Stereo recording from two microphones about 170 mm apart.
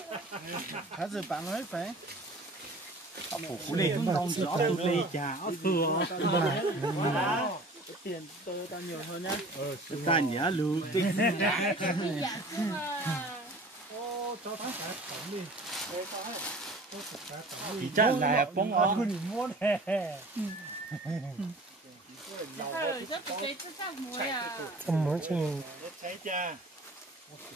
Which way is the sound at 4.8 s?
45° left (ahead or behind).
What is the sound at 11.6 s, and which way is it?
Speech, 55° left (ahead or behind).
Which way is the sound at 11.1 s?
65° left (ahead or behind).